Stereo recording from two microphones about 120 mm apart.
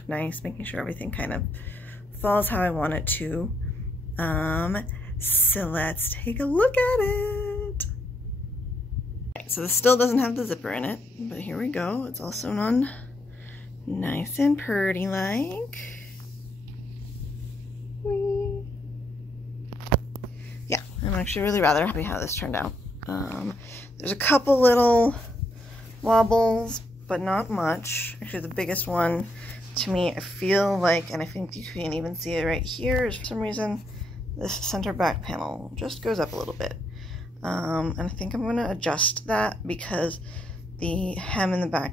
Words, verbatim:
nice, making sure everything kind of falls how I want it to. Um, so let's take a look at it. Okay, so this still doesn't have the zipper in it, but here we go. It's all sewn on nice and pretty like. Whee. Yeah, I'm actually really rather happy how this turned out. Um, there's a couple little wobbles, but not much. Actually, the biggest one to me, I feel like, and I think you can even see it right here, is for some reason this center back panel just goes up a little bit. Um, and I think I'm going to adjust that because the hem in the back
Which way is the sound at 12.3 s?
Centre (ahead or behind).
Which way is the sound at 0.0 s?
15° left (ahead or behind).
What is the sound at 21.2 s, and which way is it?
Speech, 20° left (ahead or behind).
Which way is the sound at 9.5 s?
5° right (ahead or behind).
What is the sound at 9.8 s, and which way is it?
Speech, 20° left (ahead or behind).